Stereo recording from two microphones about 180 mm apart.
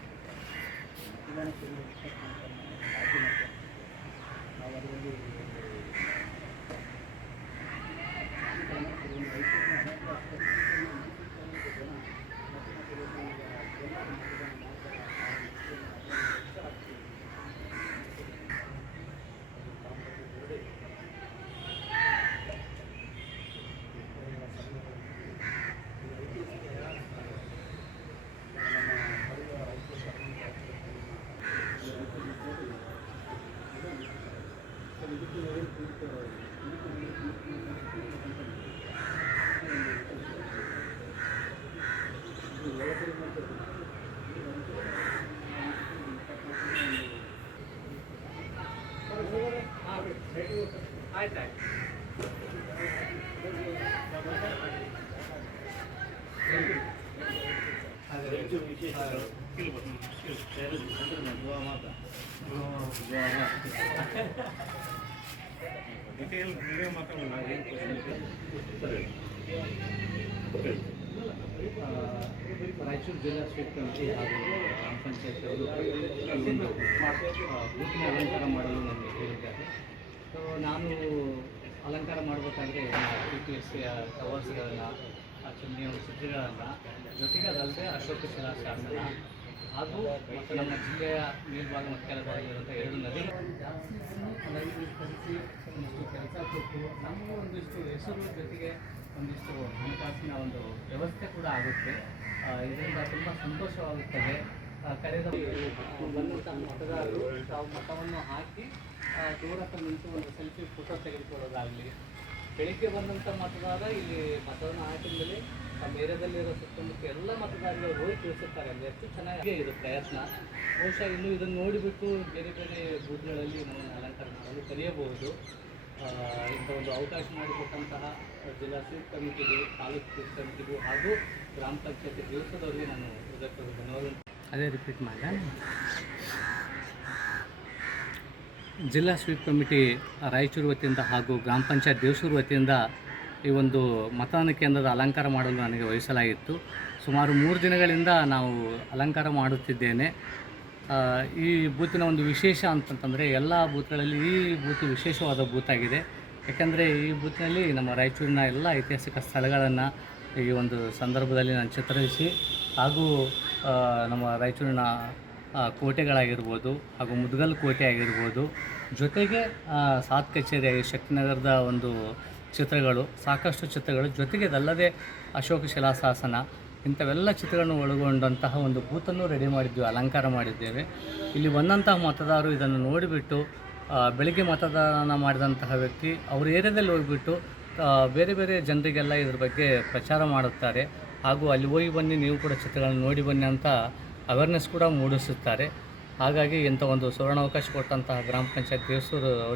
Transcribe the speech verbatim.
Detail video मात्र ರಾಯಚೂರು ಜಿಲ್ಲಾ sweep committee ಹಾಗೂ ಗ್ರಾಮ ಪಂಚಾಯತ್ ಅವರು ಬೂತ್ನ ಅಲಂಕಾರ ಮಾಡಲು ನನಗೆ ಹೇಳಿದ್ದಾರೆ. ಸೊ ನಾನು ಅಲಂಕಾರ ಮಾಡಬೇಕಾದ್ರೆ ಪಿ ಪಿ ಎಸ್ ಸಿಯ ಕವರ್ಸ್ಗಳನ್ನು ಚಿಹ್ನೆ ಸುದ್ದಿಗಳನ್ನು ಜೊತೆಗೆ ಅದಲ್ಲದೆ ಅಶೋಕ ಶಿಲಾ ಶಾಸನ ಹಾಗೂ ಮತ್ತು ನಮ್ಮ ಜಿಲ್ಲೆಯ ಮೇಲ್ಭಾಗ ಮತ್ತು ಕೆಳಭಾಗದಲ್ಲಿರುವಂಥ ಎರಡು ನದಿ ಕಲಿಸಿ ಒಂದಿಷ್ಟು ಕೆಲಸ ಕೊಟ್ಟು ನಮಗೂ ಒಂದಿಷ್ಟು ಹೆಸರು ಜೊತೆಗೆ ಒಂದಿಷ್ಟು ಹಣಕಾಸಿನ ಒಂದು ವ್ಯವಸ್ಥೆ ಕೂಡ ಆಗುತ್ತೆ. ಇದರಿಂದ ತುಂಬ ಸಂತೋಷವಾಗುತ್ತದೆ. ಕಳೆದ ಬಂದಂಥ ಮತದಾರರು ತಾವು ಮತವನ್ನು ಹಾಕಿ ದೂರಕ್ಕೆ ನಿಂತು ಒಂದು ಸೆಲ್ಫಿ ಫೋಟೋ ತೆಗೆದುಕೊಳ್ಳೋದಾಗಲಿ, ಬೆಳಿಗ್ಗೆ ಬಂದಂಥ ಮತದಾರ ಇಲ್ಲಿ ಮತವನ್ನು ಹಾಕಿದ ಮೇಲೆ ನಮ್ಮ ಏರಿಯಾದಲ್ಲಿರೋ ಸುತ್ತಮುತ್ತ ಎಲ್ಲ ಮತದಾರರಿಗೆ ಹೋಗಿ ತಿಳಿಸುತ್ತಾರೆ. ಅಂದರೆ ಎಷ್ಟು ಚೆನ್ನಾಗಿ ಇದು ಪ್ರಯತ್ನ. ಬಹುಶಃ ಇನ್ನೂ ಇದನ್ನು ನೋಡಿಬಿಟ್ಟು ಬೇರೆ ಬೇರೆ ಬೂತ್ಗಳಲ್ಲಿ ನಮ್ಮನ್ನು ಅಲಂಕಾರ ಮಾಡಲು ಕಲಿಯಬಹುದು. ಇಂಥ ಒಂದು ಅವಕಾಶ ಮಾಡಿಕೊಟ್ಟಂತಹ ಜಿಲ್ಲಾ ಸ್ವೀಪ್ ಕಮಿಟಿಗೂ, ತಾಲೂಕು ಸ್ವೀಪ್ ಕಮಿಟಿಗೂ ಹಾಗೂ ಗ್ರಾಮ ಪಂಚಾಯತಿ ದಿವಸದವರಿಗೆ ನಾನು ಇದಕ್ಕೆ ಧನ್ಯವಾದ. ಅದೇ ರಿಪೀಟ್ ಮಾಡಿ. ಜಿಲ್ಲಾ ಸ್ವೀಪ್ ಕಮಿಟಿ ರಾಯಚೂರು ವತಿಯಿಂದ ಹಾಗೂ ಗ್ರಾಮ ಪಂಚಾಯತ್ ದೇವಸೂರು ವತಿಯಿಂದ ಈ ಒಂದು ಮತದಾನ ಕೇಂದ್ರದ ಅಲಂಕಾರ ಮಾಡಲು ನನಗೆ ವಹಿಸಲಾಗಿತ್ತು. ಸುಮಾರು ಮೂರು ದಿನಗಳಿಂದ ನಾವು ಅಲಂಕಾರ ಮಾಡುತ್ತಿದ್ದೇನೆ. ಈ ಬೂತಿನ ಒಂದು ವಿಶೇಷ ಅಂತಂತಂದರೆ ಎಲ್ಲ ಬೂತ್ಗಳಲ್ಲಿ ಈ ಬೂತು ವಿಶೇಷವಾದ ಬೂತಾಗಿದೆ. ಯಾಕೆಂದರೆ ಈ ಬೂತಿನಲ್ಲಿ ನಮ್ಮ ರಾಯಚೂರಿನ ಎಲ್ಲ ಐತಿಹಾಸಿಕ ಸ್ಥಳಗಳನ್ನು ಈ ಒಂದು ಸಂದರ್ಭದಲ್ಲಿ ನಾನು ಚಿತ್ರಿಸಿ ಹಾಗೂ ನಮ್ಮ ರಾಯಚೂರಿನ ಕೋಟೆಗಳಾಗಿರ್ಬೋದು ಹಾಗೂ ಮುದ್ಗಲ್ ಕೋಟೆ ಆಗಿರ್ಬೋದು, ಜೊತೆಗೆ ಸಾತ್ ಕಚೇರಿ ಶಕ್ತಿನಗರದ ಒಂದು ಚಿತ್ರಗಳು, ಸಾಕಷ್ಟು ಚಿತ್ರಗಳು, ಜೊತೆಗೆ ಅದಲ್ಲದೆ ಅಶೋಕ ಶಿಲಾಶಾಸನ ಇಂಥವೆಲ್ಲ ಚಿತ್ರಗಳನ್ನು ಒಳಗೊಂಡಂತಹ ಒಂದು ಬೂತನ್ನು ರೆಡಿ ಮಾಡಿದ್ವಿ, ಅಲಂಕಾರ ಮಾಡಿದ್ದೇವೆ. ಇಲ್ಲಿ ಬಂದಂತಹ ಮತದಾರರು ಇದನ್ನು ನೋಡಿಬಿಟ್ಟು ಬೆಳಗ್ಗೆ ಮತದಾನ ಮಾಡಿದಂತಹ ವ್ಯಕ್ತಿ ಅವ್ರ ಏರಿಯಾದಲ್ಲಿ ಹೋಗಿಬಿಟ್ಟು ಬೇರೆ ಬೇರೆ ಜನರಿಗೆಲ್ಲ ಇದ್ರ ಬಗ್ಗೆ ಪ್ರಚಾರ ಮಾಡುತ್ತಾರೆ. ಹಾಗೂ ಅಲ್ಲಿ ಹೋಗಿ ಬನ್ನಿ, ನೀವು ಕೂಡ ಚಿತ್ರಗಳನ್ನು ನೋಡಿ ಬನ್ನಿ ಅಂತ ಅವೇರ್ನೆಸ್ ಕೂಡ ಮೂಡಿಸುತ್ತಾರೆ. ಹಾಗಾಗಿ ಇಂಥ ಒಂದು ಸುವರ್ಣಾವಕಾಶ ಕೊಟ್ಟಂತಹ ಗ್ರಾಮ ಪಂಚಾಯತ್ ದೇವಸೂರು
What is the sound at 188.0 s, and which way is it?
Speech, 35° left (ahead or behind).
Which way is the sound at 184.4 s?
10° left (ahead or behind).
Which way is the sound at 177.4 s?
5° left (ahead or behind).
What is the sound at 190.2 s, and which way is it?
Speech, 35° left (ahead or behind).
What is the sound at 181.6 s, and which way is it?
Speech, 10° left (ahead or behind).